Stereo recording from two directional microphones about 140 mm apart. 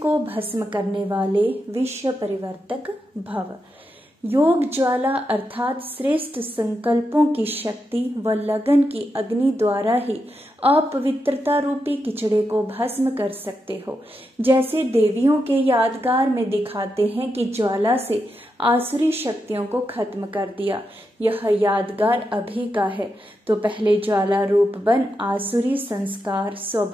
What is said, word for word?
को भस्म करने वाले विश्व परिवर्तक भव। योग ज्वाला अर्थात श्रेष्ठ संकल्पों की शक्ति व लगन की अग्नि द्वारा ही अपवित्रता रूपी किचड़े को भस्म कर सकते हो। जैसे देवियों के यादगार में दिखाते हैं कि ज्वाला से आसुरी शक्तियों को खत्म कर दिया, यह यादगार अभी का है। तो पहले ज्वाला रूप बन आसुरी संस्कार स्वभाव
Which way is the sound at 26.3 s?
30° right (ahead or behind).